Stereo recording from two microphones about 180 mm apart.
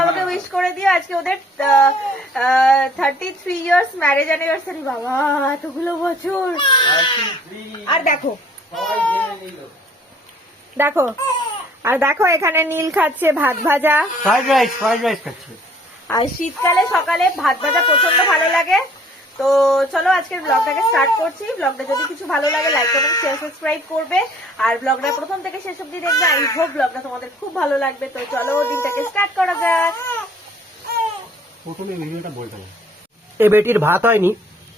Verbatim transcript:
আমাকে উইশ করে দিও, আজকে ওদের thirty three years marriage anniversary. বাবা এতগুলো বছর। আর দেখো দেখো আর দেখো এখানে নীল খাচ্ছে ভাত ভাজা, ফ্রাইড রাইস ফ্রাইড রাইস খাচ্ছে। আর শীতকালে সকালে ভাত ভাজা প্রচন্ড ভালো লাগে। তো চলো আজকের ব্লগটাকে স্টার্ট করছি। ব্লগটা যদি কিছু ভালো লাগে লাইক কমেন্ট শেয়ার সাবস্ক্রাইব করবে, আর ব্লগটা প্রথম থেকে শেষ অবধি দেখবে। আই হোপ ব্লগটা তোমাদের খুব ভালো লাগবে। তো চলো দিনটাকে স্টার্ট করা যাক। প্রথমে ভিডিওটা বলতে হবে, এ বেটির ভাত হয়নি,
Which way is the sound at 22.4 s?
20° left (ahead or behind).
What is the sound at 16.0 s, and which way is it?
A woman's voice, 15° left (ahead or behind).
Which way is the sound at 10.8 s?
10° right (ahead or behind).